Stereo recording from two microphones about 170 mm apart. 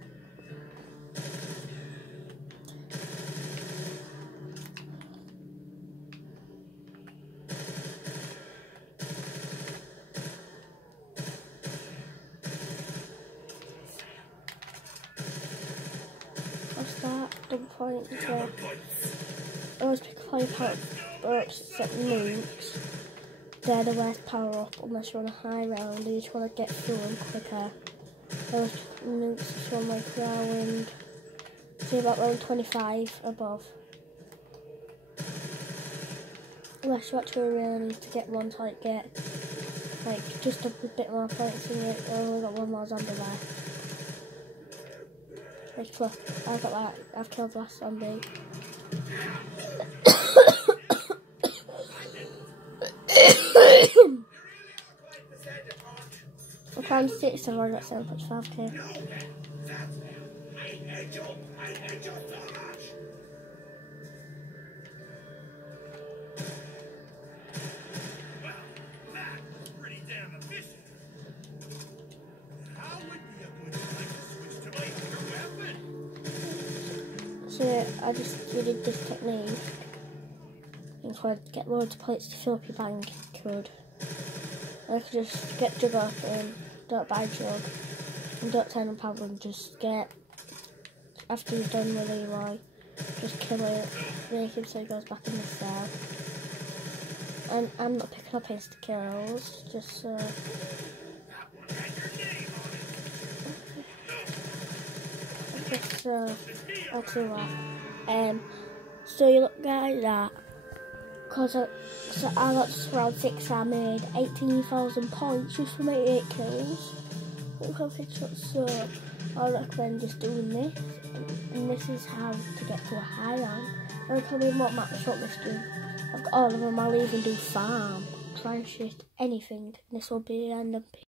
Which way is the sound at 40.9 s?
35° right (ahead or behind).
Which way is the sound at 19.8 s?
35° right (ahead or behind).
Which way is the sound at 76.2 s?
10° left (ahead or behind).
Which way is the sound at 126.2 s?
30° right (ahead or behind).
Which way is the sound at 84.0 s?
10° left (ahead or behind).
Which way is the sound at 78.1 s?
35° right (ahead or behind).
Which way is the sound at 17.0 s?
30° right (ahead or behind).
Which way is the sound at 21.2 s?
35° right (ahead or behind).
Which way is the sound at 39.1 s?
10° left (ahead or behind).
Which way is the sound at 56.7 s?
35° right (ahead or behind).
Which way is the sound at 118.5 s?
25° right (ahead or behind).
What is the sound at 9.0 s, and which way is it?
Machine gun, 10° left (ahead or behind).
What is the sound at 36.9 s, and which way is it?
Speech, 35° right (ahead or behind).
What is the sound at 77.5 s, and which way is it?
Music, 40° right (ahead or behind).